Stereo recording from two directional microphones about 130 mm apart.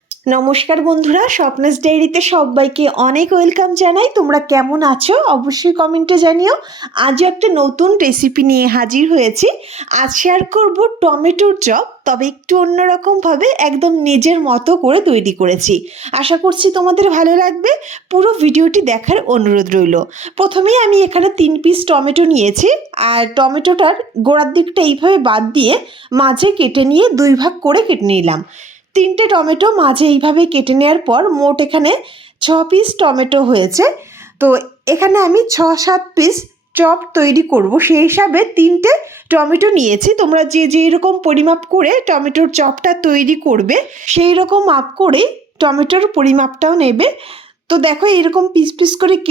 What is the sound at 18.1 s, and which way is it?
Speech, 55° right (ahead or behind).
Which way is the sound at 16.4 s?
40° right (ahead or behind).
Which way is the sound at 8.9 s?
75° right (ahead or behind).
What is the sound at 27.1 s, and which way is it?
A woman's voice, 25° right (ahead or behind).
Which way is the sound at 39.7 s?
75° right (ahead or behind).